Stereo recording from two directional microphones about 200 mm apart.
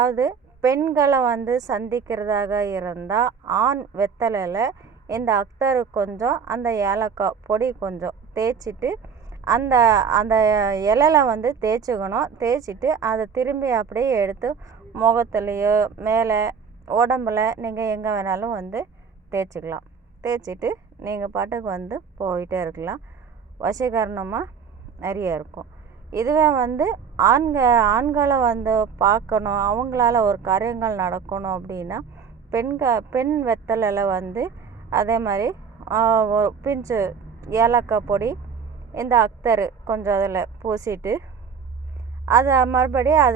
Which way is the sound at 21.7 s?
15° right (ahead or behind).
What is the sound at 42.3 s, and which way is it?
A woman's voice, 15° right (ahead or behind).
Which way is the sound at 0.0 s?
20° right (ahead or behind).